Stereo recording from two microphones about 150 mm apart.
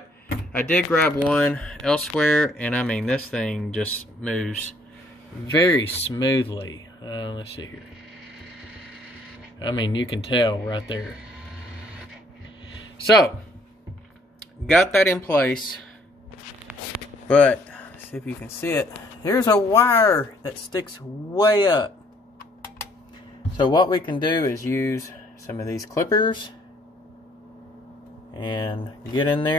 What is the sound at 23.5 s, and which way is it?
Speech, 30° left (ahead or behind).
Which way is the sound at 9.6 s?
30° left (ahead or behind).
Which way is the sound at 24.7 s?
20° left (ahead or behind).